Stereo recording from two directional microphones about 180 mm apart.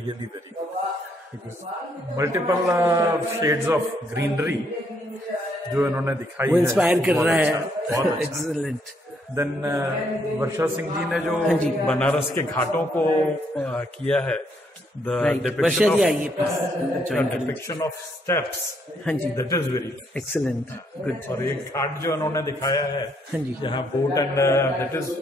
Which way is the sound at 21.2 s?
15° left (ahead or behind).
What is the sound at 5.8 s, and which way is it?
A man's voice, 15° right (ahead or behind).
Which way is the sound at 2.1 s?
20° right (ahead or behind).